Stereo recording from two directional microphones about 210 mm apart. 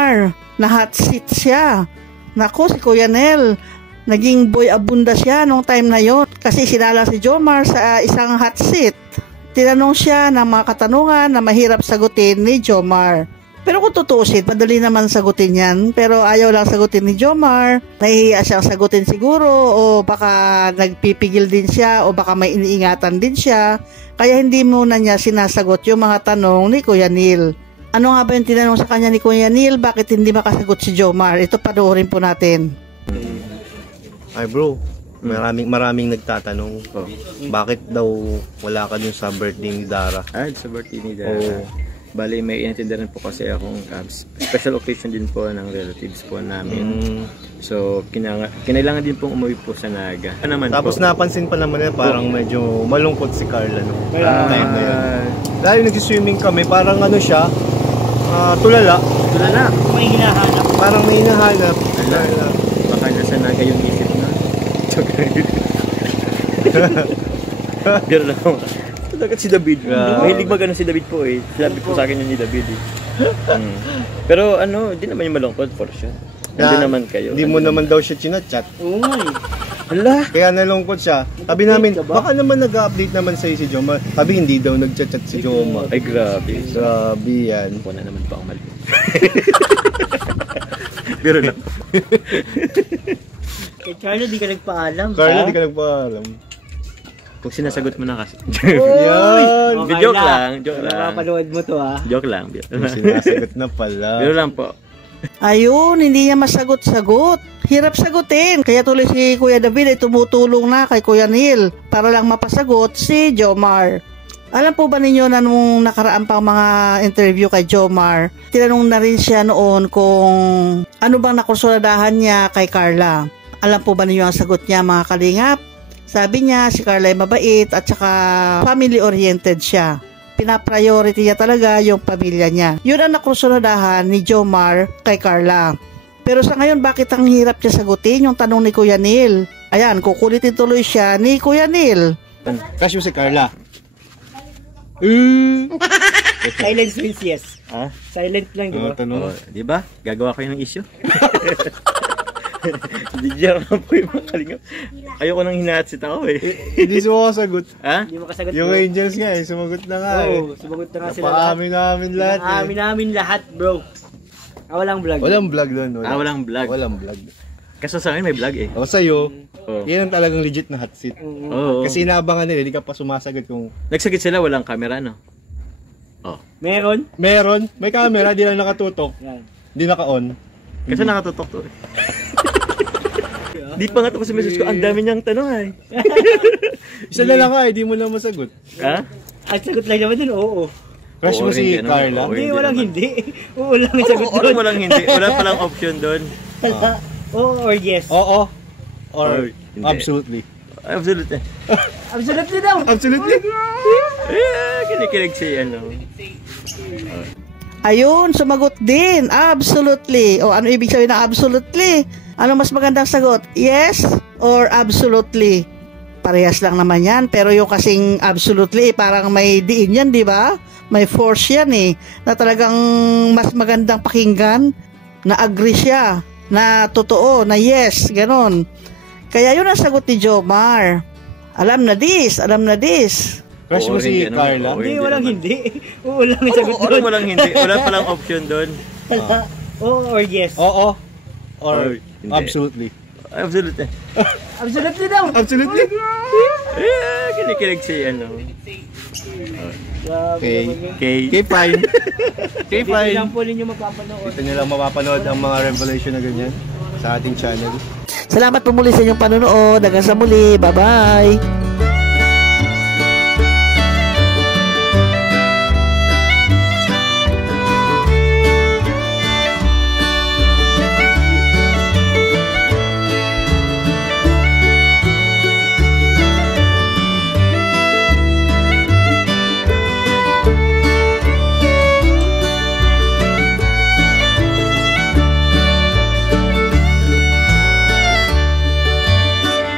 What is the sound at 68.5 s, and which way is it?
Speech, 5° right (ahead or behind).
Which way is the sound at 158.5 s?
20° left (ahead or behind).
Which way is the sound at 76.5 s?
15° left (ahead or behind).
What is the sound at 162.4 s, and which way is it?
Speech, 20° right (ahead or behind).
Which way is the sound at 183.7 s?
5° right (ahead or behind).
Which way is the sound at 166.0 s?
Centre (ahead or behind).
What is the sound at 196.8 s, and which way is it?
A man's voice, 35° right (ahead or behind).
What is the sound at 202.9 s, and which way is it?
Speech, 35° left (ahead or behind).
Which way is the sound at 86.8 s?
20° left (ahead or behind).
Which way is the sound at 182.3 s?
Centre (ahead or behind).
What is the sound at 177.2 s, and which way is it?
Speech, 25° left (ahead or behind).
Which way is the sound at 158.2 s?
15° right (ahead or behind).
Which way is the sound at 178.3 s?
25° left (ahead or behind).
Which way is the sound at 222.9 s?
40° right (ahead or behind).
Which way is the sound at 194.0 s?
10° right (ahead or behind).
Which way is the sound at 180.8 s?
5° right (ahead or behind).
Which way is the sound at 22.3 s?
50° right (ahead or behind).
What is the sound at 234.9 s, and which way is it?
A man's voice, 30° right (ahead or behind).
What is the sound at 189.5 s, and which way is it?
A man's voice, 30° right (ahead or behind).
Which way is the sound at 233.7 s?
25° left (ahead or behind).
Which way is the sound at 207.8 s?
50° right (ahead or behind).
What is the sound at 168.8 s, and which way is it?
Speech, 25° left (ahead or behind).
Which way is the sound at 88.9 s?
15° left (ahead or behind).